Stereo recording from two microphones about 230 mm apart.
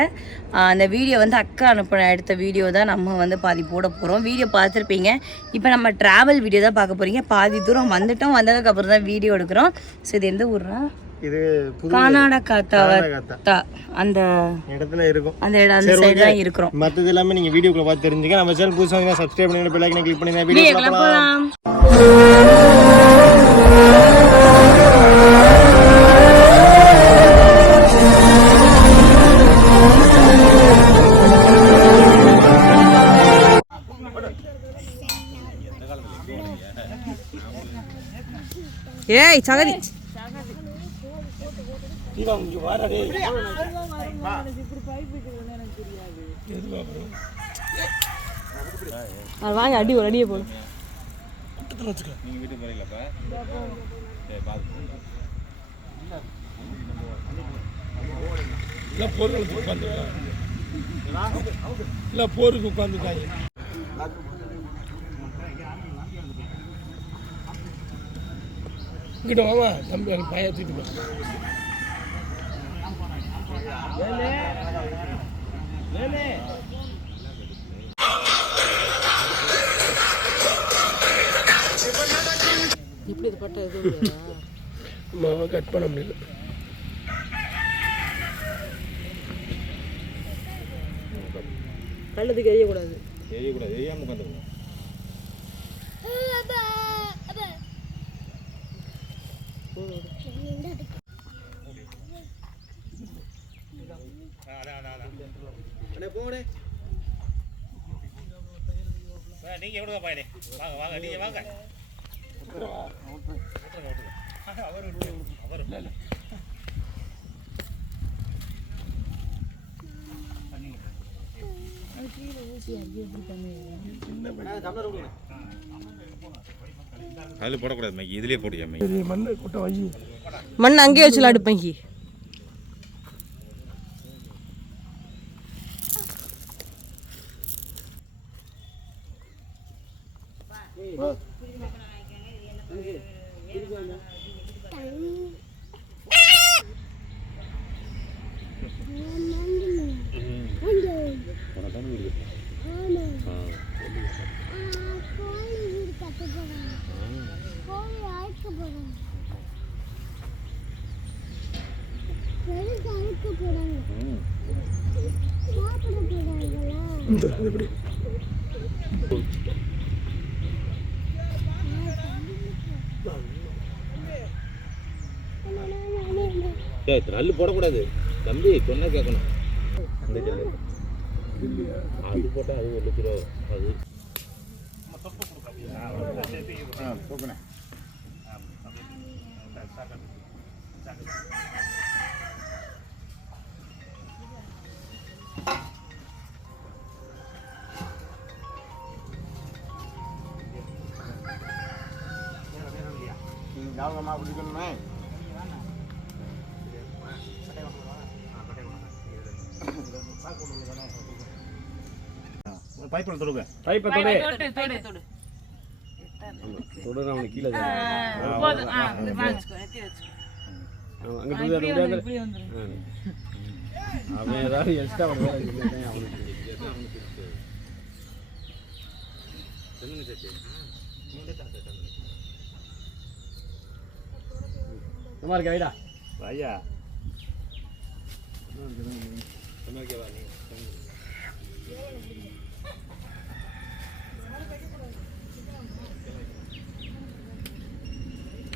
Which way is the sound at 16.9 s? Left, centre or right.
Centre.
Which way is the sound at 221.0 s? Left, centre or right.
Right.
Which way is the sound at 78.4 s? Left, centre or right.
Centre.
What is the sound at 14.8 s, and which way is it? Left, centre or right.
Speech, centre.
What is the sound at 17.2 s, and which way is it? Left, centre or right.
Speech, right.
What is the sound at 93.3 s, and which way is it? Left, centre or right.
Speech, left.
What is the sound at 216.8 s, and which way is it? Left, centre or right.
Speech, right.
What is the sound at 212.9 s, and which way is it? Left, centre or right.
Speech, right.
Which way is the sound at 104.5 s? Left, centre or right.
Right.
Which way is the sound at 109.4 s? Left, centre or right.
Right.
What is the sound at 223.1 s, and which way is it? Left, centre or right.
Speech, right.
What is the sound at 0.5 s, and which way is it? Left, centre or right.
Speech, centre.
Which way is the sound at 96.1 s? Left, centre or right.
Right.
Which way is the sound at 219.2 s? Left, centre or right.
Centre.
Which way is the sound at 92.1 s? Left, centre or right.
Centre.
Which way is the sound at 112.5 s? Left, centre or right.
Centre.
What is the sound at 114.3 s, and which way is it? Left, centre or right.
Chicken, right.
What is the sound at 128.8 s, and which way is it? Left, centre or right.
A man's voice, centre.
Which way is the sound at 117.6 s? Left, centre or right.
Right.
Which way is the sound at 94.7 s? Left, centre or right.
Right.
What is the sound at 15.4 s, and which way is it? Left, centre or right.
Speech, centre.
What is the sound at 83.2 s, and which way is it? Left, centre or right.
Speech, left.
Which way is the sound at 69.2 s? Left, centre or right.
Right.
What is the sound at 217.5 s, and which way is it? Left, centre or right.
A woman's voice, centre.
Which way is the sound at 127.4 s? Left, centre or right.
Right.